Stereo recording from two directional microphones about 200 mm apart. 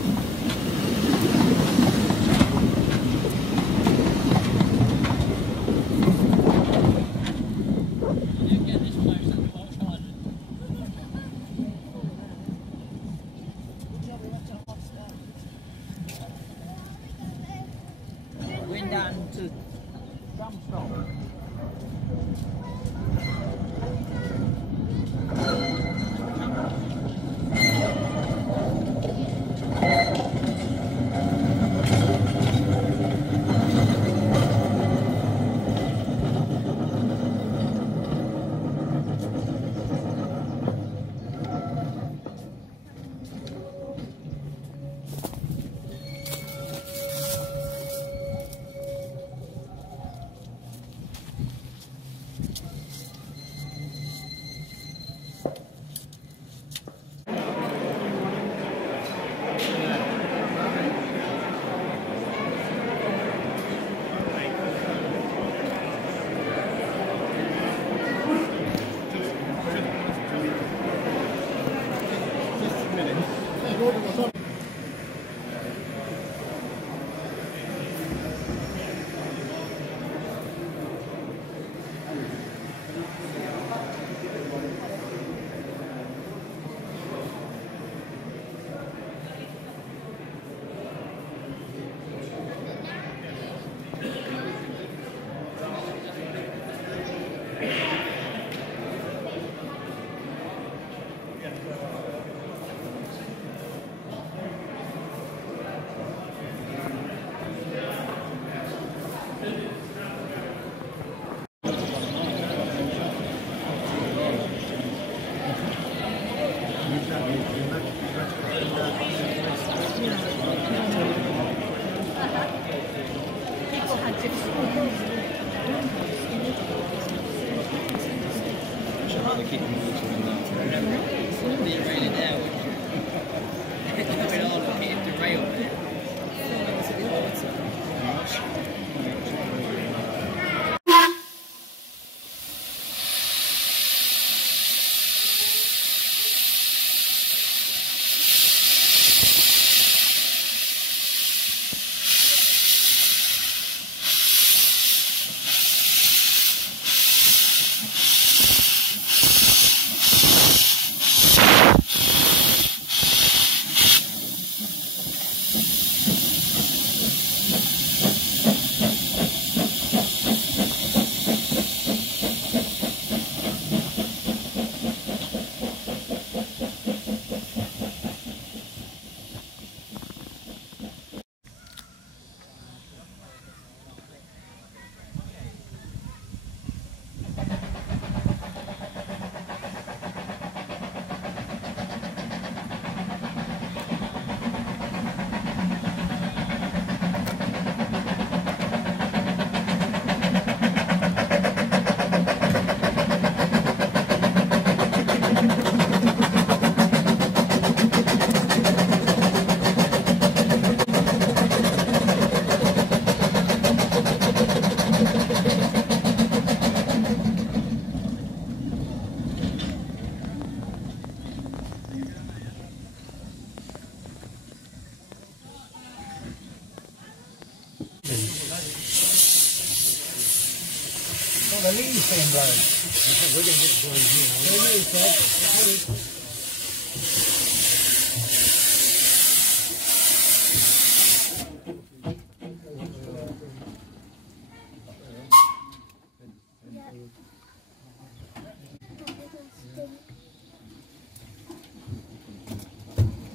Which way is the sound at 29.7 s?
Centre (ahead or behind).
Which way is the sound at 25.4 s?
5° left (ahead or behind).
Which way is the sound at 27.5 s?
5° left (ahead or behind).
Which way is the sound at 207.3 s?
15° right (ahead or behind).